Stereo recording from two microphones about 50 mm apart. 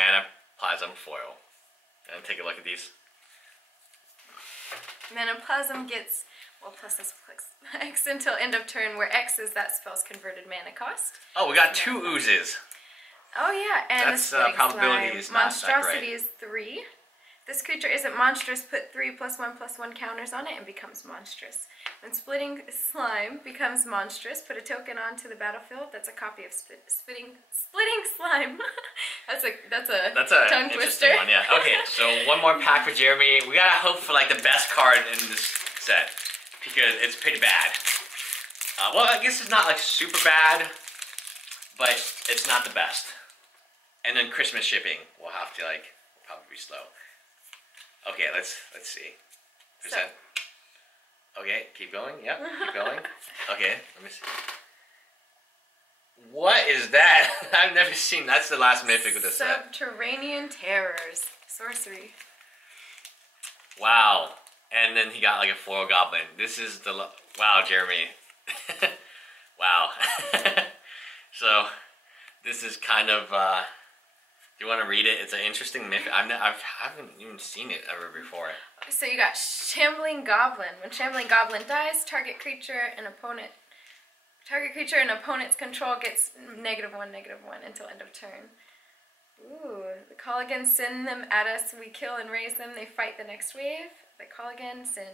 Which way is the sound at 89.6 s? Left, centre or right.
Centre.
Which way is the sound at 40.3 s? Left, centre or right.
Centre.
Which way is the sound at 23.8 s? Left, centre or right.
Centre.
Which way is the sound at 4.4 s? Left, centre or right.
Centre.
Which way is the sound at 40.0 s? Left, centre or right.
Centre.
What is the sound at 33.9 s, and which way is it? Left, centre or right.
Speech, centre.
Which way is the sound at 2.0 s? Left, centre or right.
Centre.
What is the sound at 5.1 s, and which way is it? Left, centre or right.
A woman's voice, centre.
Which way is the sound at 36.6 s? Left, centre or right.
Centre.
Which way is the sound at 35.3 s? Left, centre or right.
Centre.